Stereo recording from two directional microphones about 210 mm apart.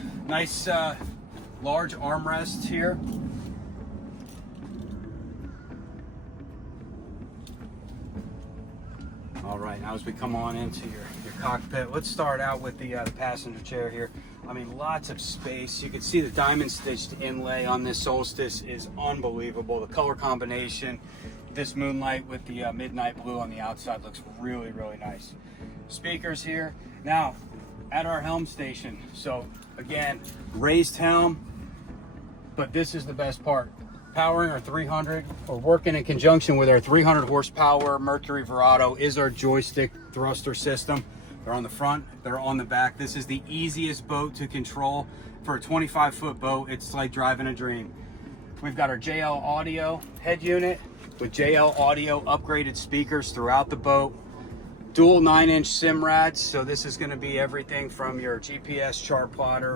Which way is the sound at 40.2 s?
45° left (ahead or behind).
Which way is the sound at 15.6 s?
30° right (ahead or behind).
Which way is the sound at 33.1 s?
Centre (ahead or behind).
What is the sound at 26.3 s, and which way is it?
Speech, 15° right (ahead or behind).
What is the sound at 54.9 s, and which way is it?
Speech, 35° left (ahead or behind).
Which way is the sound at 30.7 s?
40° left (ahead or behind).